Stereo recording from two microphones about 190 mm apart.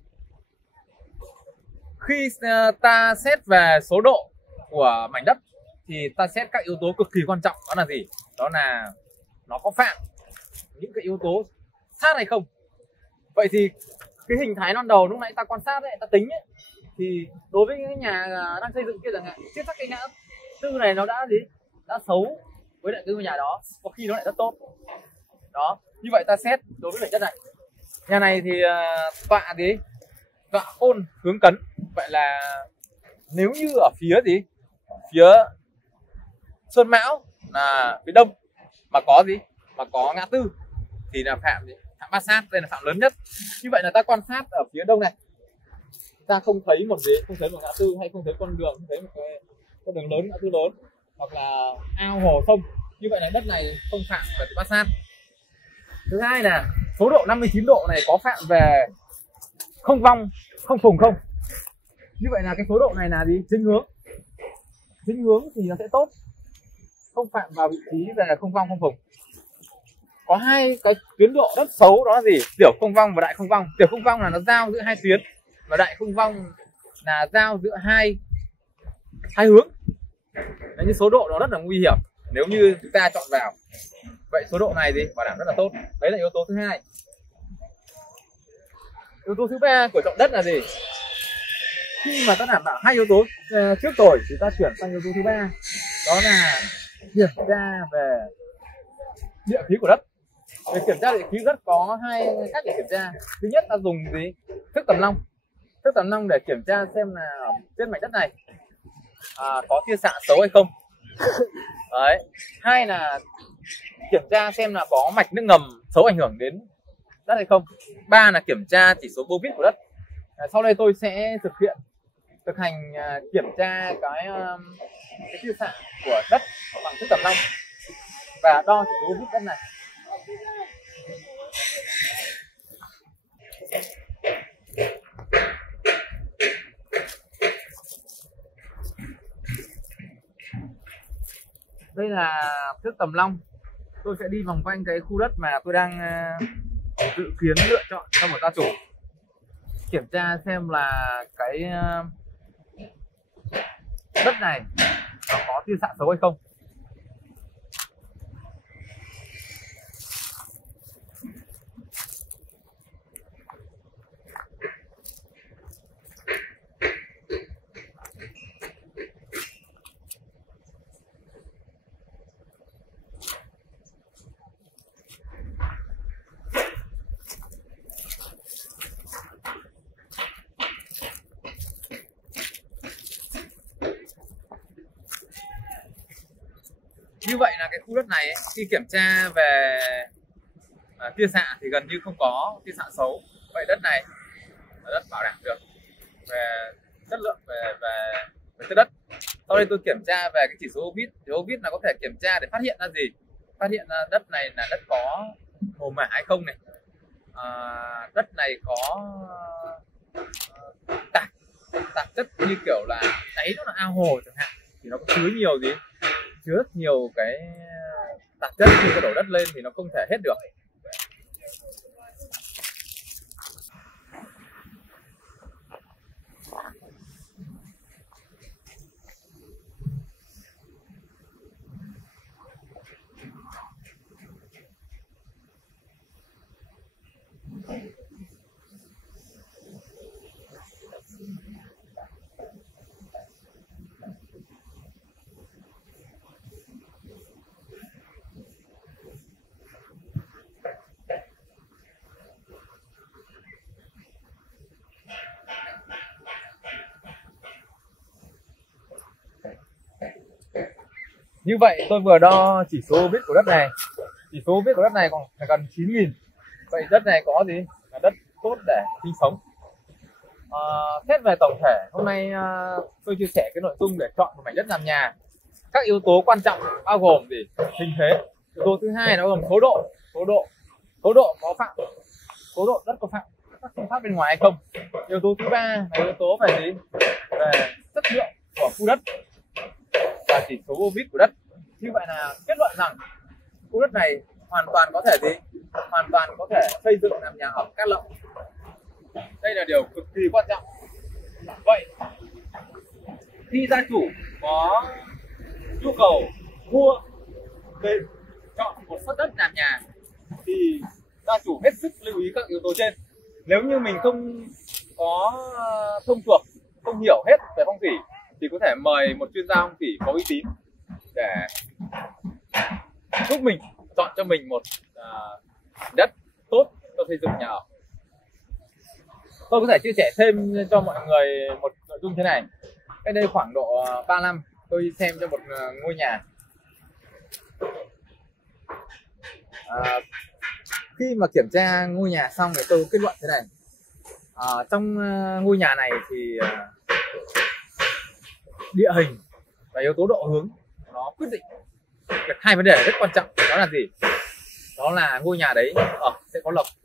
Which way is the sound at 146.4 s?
45° left (ahead or behind).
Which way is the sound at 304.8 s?
65° left (ahead or behind).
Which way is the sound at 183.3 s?
70° right (ahead or behind).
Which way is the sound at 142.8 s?
5° left (ahead or behind).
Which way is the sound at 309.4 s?
Centre (ahead or behind).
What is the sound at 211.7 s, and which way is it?
Chuckle, 65° right (ahead or behind).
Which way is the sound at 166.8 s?
60° left (ahead or behind).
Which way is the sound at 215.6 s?
65° right (ahead or behind).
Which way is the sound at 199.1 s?
65° right (ahead or behind).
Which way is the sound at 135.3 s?
60° left (ahead or behind).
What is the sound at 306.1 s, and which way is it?
A man's voice, 50° left (ahead or behind).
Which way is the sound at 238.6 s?
20° right (ahead or behind).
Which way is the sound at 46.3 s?
25° left (ahead or behind).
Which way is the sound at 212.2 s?
65° right (ahead or behind).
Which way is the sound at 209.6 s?
65° right (ahead or behind).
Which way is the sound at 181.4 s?
50° right (ahead or behind).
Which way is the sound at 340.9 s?
15° left (ahead or behind).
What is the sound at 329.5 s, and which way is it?
A man's voice, 5° right (ahead or behind).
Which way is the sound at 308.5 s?
Centre (ahead or behind).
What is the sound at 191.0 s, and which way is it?
Speech, 5° left (ahead or behind).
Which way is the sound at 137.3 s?
60° left (ahead or behind).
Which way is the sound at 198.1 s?
65° right (ahead or behind).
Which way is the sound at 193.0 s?
35° right (ahead or behind).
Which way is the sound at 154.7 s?
45° left (ahead or behind).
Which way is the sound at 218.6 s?
65° right (ahead or behind).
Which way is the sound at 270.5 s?
5° right (ahead or behind).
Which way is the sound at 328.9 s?
65° right (ahead or behind).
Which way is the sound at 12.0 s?
5° right (ahead or behind).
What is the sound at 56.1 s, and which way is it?
Speech, 10° right (ahead or behind).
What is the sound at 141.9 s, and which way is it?
Speech, 5° left (ahead or behind).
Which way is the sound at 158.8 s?
45° left (ahead or behind).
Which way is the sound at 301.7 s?
20° left (ahead or behind).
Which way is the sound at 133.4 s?
50° left (ahead or behind).